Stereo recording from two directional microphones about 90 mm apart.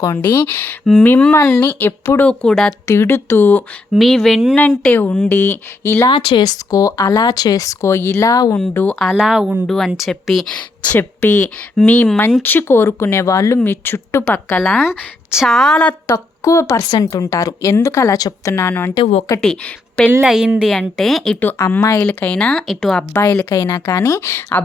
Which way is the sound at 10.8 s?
20° left (ahead or behind).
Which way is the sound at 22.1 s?
15° left (ahead or behind).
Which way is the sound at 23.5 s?
35° left (ahead or behind).